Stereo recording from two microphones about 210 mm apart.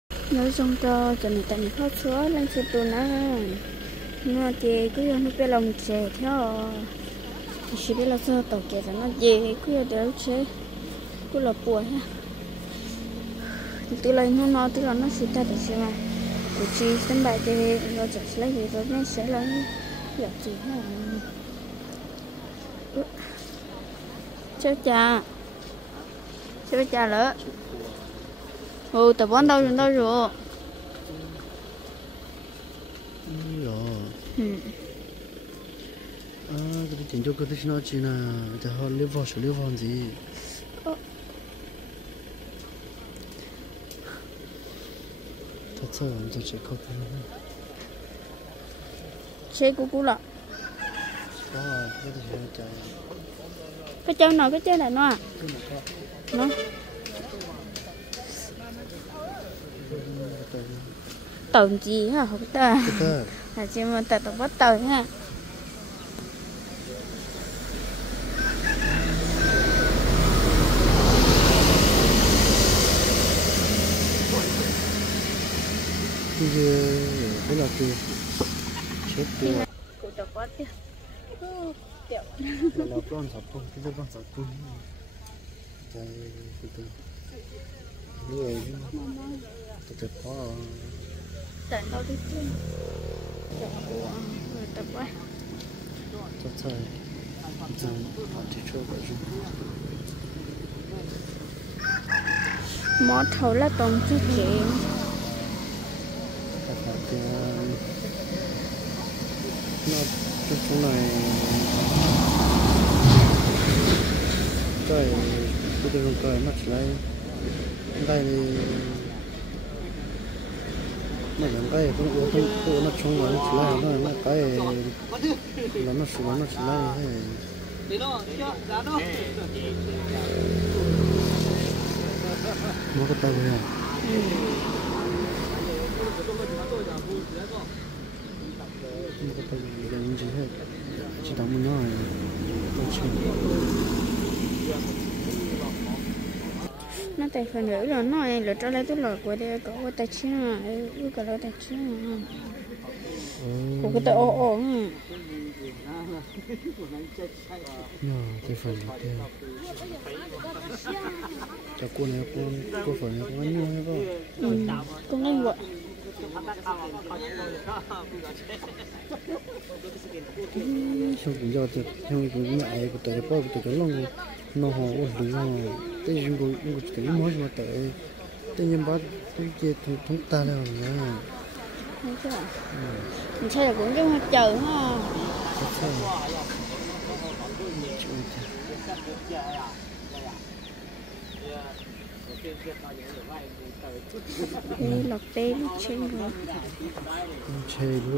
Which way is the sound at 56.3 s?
20° right (ahead or behind).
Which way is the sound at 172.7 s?
50° right (ahead or behind).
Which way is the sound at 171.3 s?
50° right (ahead or behind).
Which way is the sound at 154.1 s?
20° right (ahead or behind).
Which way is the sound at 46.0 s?
35° left (ahead or behind).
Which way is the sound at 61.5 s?
25° right (ahead or behind).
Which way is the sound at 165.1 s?
25° right (ahead or behind).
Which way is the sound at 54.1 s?
30° right (ahead or behind).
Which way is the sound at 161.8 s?
50° right (ahead or behind).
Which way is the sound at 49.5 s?
20° right (ahead or behind).